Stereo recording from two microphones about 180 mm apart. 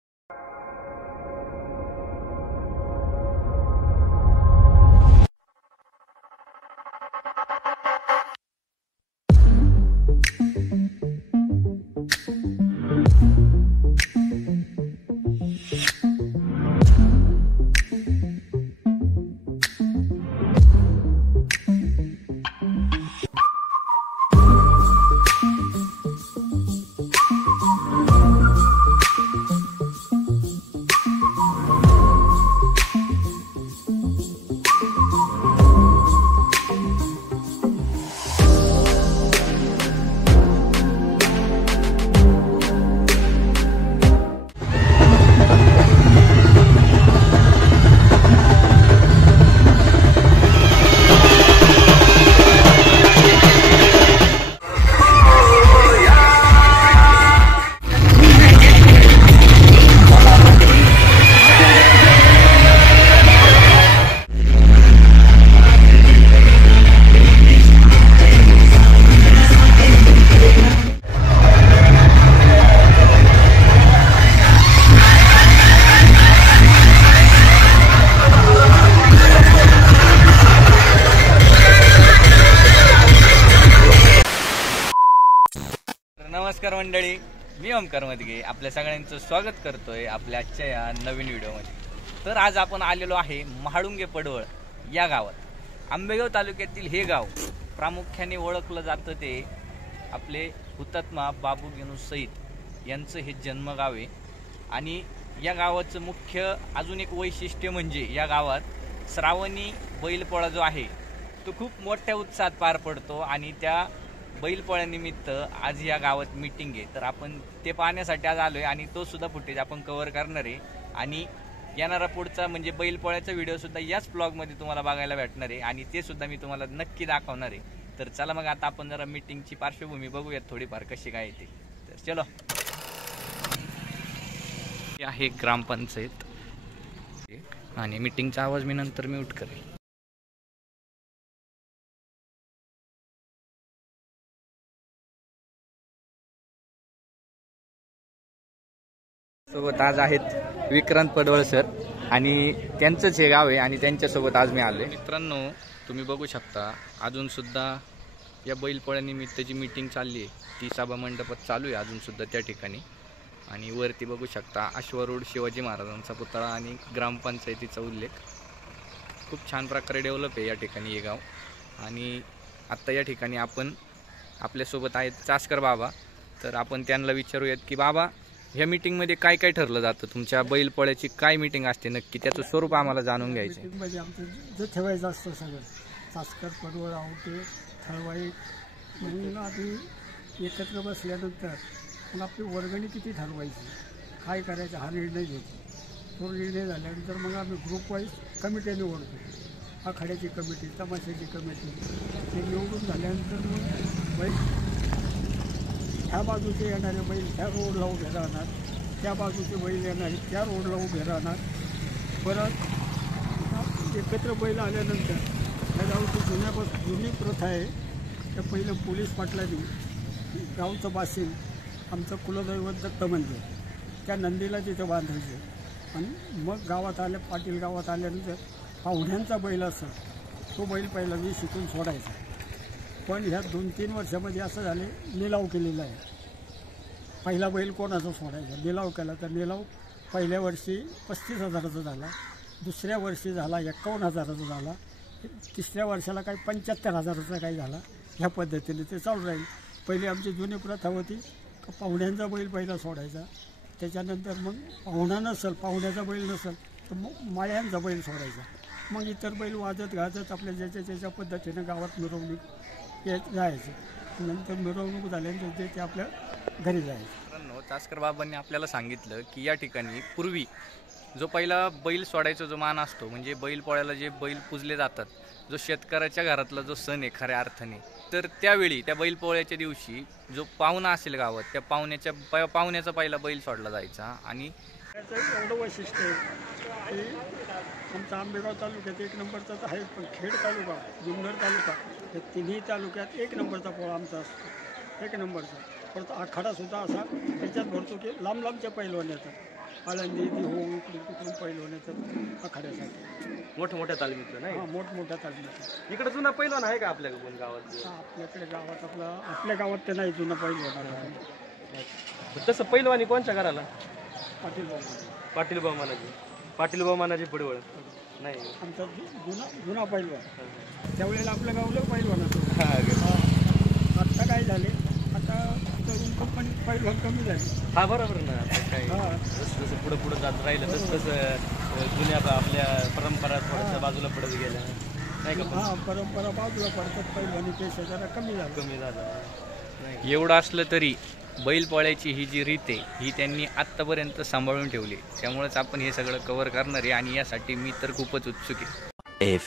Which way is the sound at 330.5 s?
15° left (ahead or behind).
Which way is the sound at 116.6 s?
Centre (ahead or behind).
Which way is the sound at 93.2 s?
Centre (ahead or behind).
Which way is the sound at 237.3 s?
5° left (ahead or behind).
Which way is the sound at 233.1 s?
10° left (ahead or behind).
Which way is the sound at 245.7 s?
10° left (ahead or behind).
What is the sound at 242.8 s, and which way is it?
Speech, 5° left (ahead or behind).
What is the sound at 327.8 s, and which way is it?
Speech, 15° left (ahead or behind).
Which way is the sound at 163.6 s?
5° right (ahead or behind).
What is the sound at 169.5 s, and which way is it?
Speech, 10° right (ahead or behind).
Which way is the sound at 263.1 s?
5° left (ahead or behind).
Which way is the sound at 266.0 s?
5° left (ahead or behind).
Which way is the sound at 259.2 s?
Centre (ahead or behind).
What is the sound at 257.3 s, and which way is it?
Speech, centre (ahead or behind).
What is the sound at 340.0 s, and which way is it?
Speech, 5° right (ahead or behind).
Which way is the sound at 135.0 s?
Centre (ahead or behind).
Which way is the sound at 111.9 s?
5° right (ahead or behind).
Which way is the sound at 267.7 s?
10° right (ahead or behind).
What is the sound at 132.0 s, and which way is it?
Vehicle, centre (ahead or behind).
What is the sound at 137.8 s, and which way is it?
Speech, 5° right (ahead or behind).